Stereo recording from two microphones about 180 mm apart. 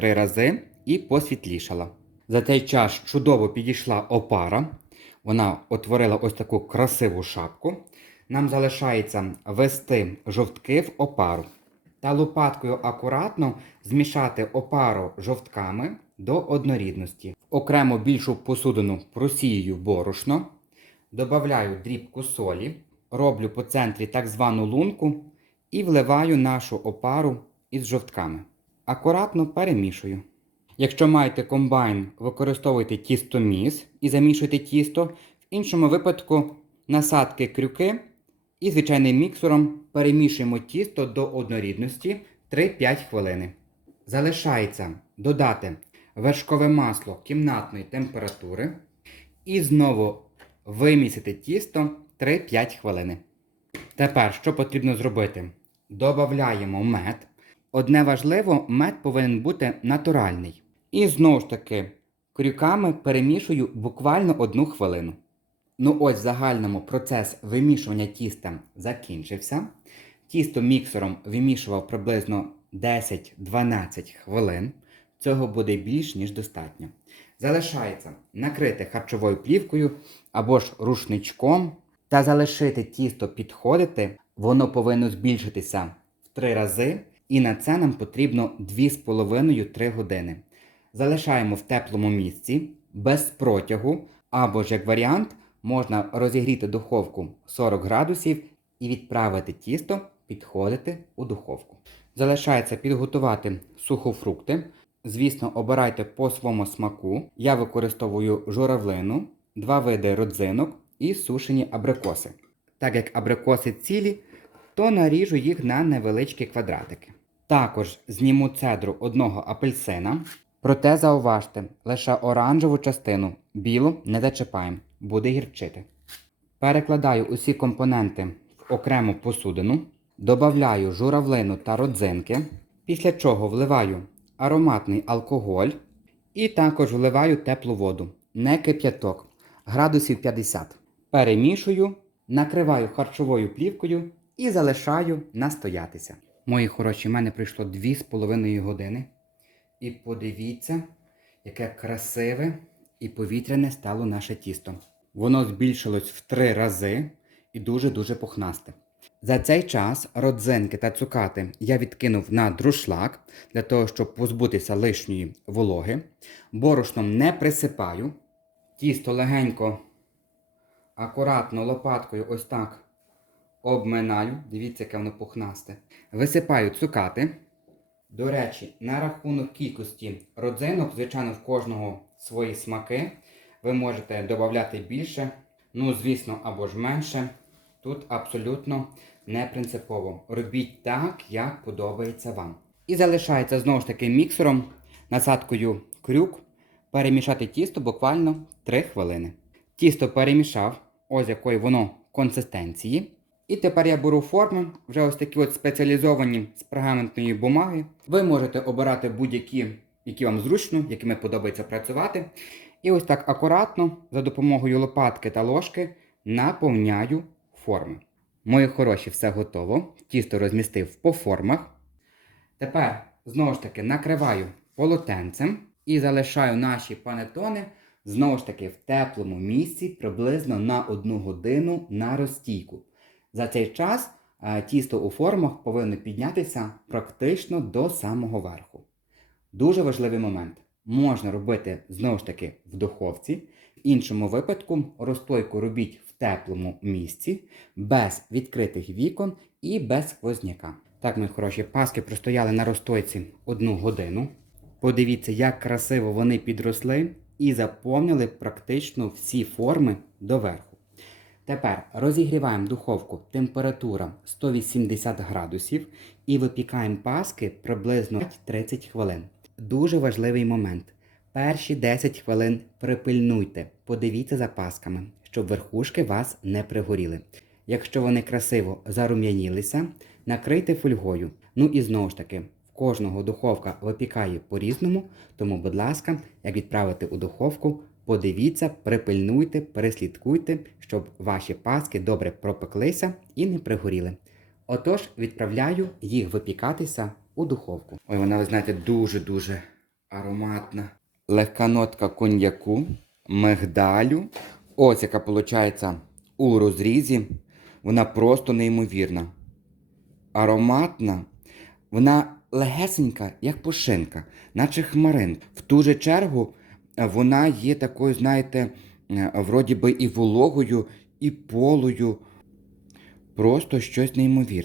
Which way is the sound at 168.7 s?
55° right (ahead or behind).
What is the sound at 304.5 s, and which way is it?
Speech, 30° right (ahead or behind).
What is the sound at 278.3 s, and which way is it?
Speech, 45° right (ahead or behind).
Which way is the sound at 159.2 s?
35° left (ahead or behind).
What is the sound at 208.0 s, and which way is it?
Speech, 30° right (ahead or behind).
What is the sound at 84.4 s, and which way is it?
Speech, 20° right (ahead or behind).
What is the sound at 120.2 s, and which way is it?
Speech, 15° right (ahead or behind).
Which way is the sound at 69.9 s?
40° right (ahead or behind).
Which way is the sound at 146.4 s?
50° right (ahead or behind).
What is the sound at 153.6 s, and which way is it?
Speech, 35° right (ahead or behind).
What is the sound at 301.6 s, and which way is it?
Speech, 35° right (ahead or behind).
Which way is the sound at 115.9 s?
45° right (ahead or behind).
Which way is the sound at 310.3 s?
35° right (ahead or behind).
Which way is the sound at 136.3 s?
40° right (ahead or behind).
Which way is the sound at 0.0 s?
45° right (ahead or behind).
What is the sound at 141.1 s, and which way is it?
Speech, 35° right (ahead or behind).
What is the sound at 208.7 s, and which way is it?
Speech, 35° right (ahead or behind).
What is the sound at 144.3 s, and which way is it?
Speech, 20° right (ahead or behind).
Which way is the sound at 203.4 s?
50° right (ahead or behind).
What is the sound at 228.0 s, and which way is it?
Speech, 40° right (ahead or behind).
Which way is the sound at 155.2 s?
30° right (ahead or behind).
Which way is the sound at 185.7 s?
35° right (ahead or behind).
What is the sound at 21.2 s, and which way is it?
Speech, 45° right (ahead or behind).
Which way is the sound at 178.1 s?
45° right (ahead or behind).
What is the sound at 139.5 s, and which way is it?
Speech, 20° right (ahead or behind).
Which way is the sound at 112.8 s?
50° right (ahead or behind).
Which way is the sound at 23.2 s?
40° right (ahead or behind).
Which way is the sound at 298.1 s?
50° right (ahead or behind).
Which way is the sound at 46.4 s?
45° right (ahead or behind).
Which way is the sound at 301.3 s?
40° right (ahead or behind).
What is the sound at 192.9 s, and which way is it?
Speech, 50° right (ahead or behind).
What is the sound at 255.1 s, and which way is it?
Speech, 45° right (ahead or behind).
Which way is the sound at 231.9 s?
45° right (ahead or behind).